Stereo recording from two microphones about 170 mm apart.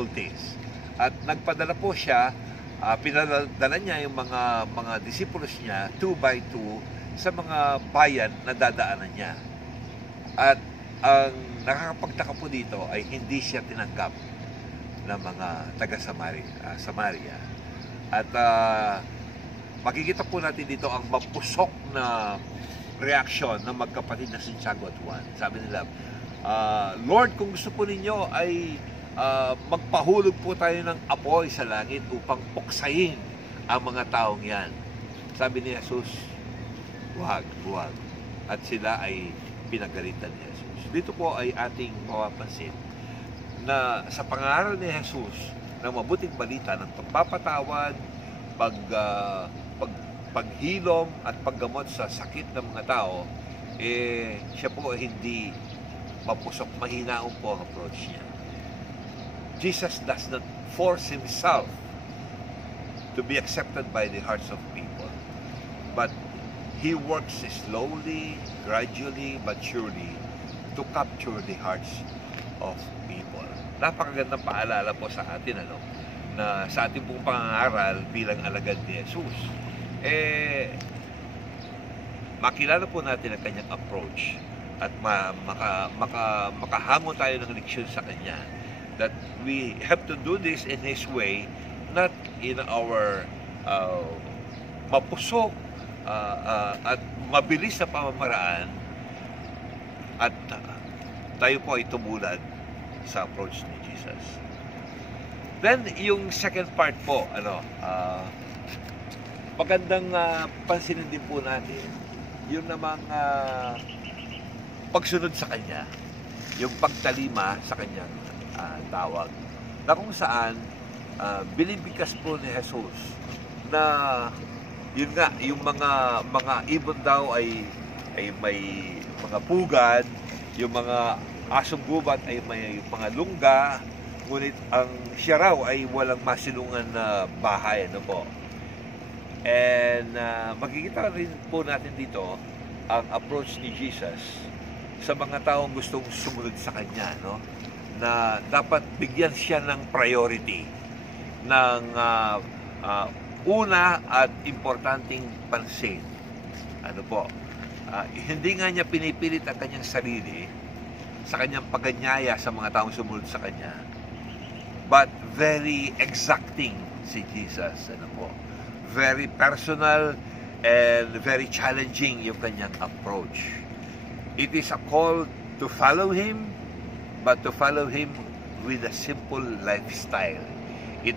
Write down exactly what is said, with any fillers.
At nagpadala po siya, uh, pinadala niya yung mga mga disciples niya two by two sa mga bayan na dadaanan niya. At ang nakakapagtaka po dito ay hindi siya tinanggap ng mga taga-Samaria. Uh, Samaria. At uh, makikita po natin dito ang mapusok na reaksyon ng magkapatid na si Santiago at Juan. Sabi nila, uh, Lord, kung gusto po ninyo ay uh, magpahulog po tayo ng apoy sa langit upang puksayin ang mga taong yan. Sabi ni Jesus, huwag, huwag. At sila ay pinagalitan ni Jesus. Dito po ay ating mapapansin na sa pangaral ni Jesus ng mabuting balita ng pagpapatawad, pag, uh, pag, paghilom at paggamot sa sakit ng mga tao, eh, siya po hindi mapusok, mahinaon po ang approach niya. Jesus does not force himself to be accepted by the hearts of people, but he works slowly, gradually, but surely to capture the hearts of people. Napakagandang paalala po sa atin, ano, na sa ating pong pangangaral bilang alagad ni Jesus. Eh, makilala po natin ang kanyang approach at ma maka, maka, makahango tayo ng leksyon sa kanya. That we have to do this in his way, not in our uh, mapusok uh, uh, at mabilis na pamamaraan, at uh, tayo po ay tumulad sa approach ni Jesus. Then, yung second part po, ano, uh, magandang uh, pansinin din po natin yung namang uh, pagsunod sa kanya, yung pagtalima sa kanyang uh, tawag, na kung saan uh, binibigas po ni Jesus na yun nga, yung mga mga ibon daw ay ay may mga pugad, yung mga asong gubat ay may mga lungga, ngunit ang siya raw ay walang masilungan na bahay, ano po. And uh, makikita rin po natin dito ang approach ni Jesus sa mga taong gustong sumunod sa kanya, no? Na dapat bigyan siya ng priority, ng uh, uh, una at importanteng pansin. Ano po? Uh, hindi nga niya pinipilit ang kanyang sarili sa kanyang paganyaya sa mga taong sumunod sa kanya, but very exacting si Jesus. Ano po? Very personal and very challenging yung kanyang approach. It is a call to follow him, but to follow him with a simple lifestyle.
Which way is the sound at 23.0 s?
5° right (ahead or behind).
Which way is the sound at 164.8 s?
5° right (ahead or behind).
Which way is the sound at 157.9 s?
5° right (ahead or behind).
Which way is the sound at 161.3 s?
5° right (ahead or behind).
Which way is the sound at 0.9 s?
5° right (ahead or behind).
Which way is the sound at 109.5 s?
10° right (ahead or behind).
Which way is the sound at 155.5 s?
10° right (ahead or behind).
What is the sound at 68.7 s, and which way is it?
Speech, 5° right (ahead or behind).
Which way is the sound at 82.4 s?
5° right (ahead or behind).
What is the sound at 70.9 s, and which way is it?
Speech, 5° right (ahead or behind).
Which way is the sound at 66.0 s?
5° right (ahead or behind).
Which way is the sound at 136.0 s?
15° right (ahead or behind).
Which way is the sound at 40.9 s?
5° right (ahead or behind).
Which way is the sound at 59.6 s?
5° right (ahead or behind).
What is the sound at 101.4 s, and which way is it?
Speech, 5° right (ahead or behind).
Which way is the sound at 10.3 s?
10° right (ahead or behind).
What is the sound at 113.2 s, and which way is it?
Sheep, 10° right (ahead or behind).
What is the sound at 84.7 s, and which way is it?
Speech, 5° right (ahead or behind).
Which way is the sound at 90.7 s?
5° right (ahead or behind).